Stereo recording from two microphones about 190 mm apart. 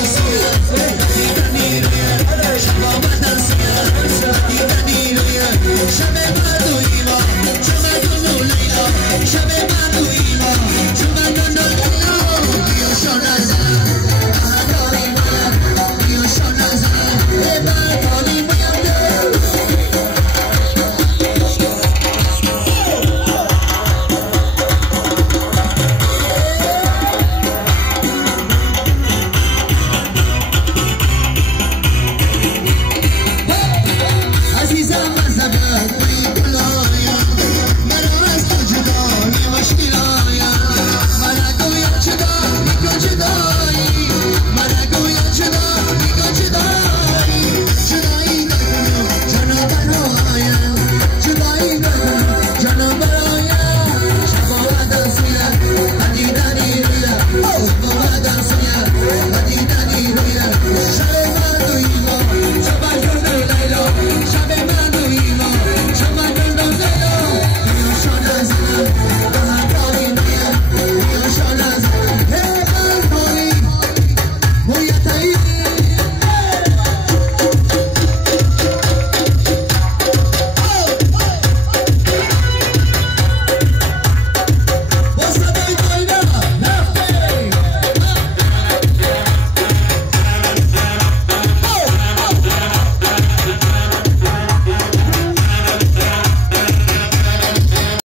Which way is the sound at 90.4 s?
40° left (ahead or behind).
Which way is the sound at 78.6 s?
90° left.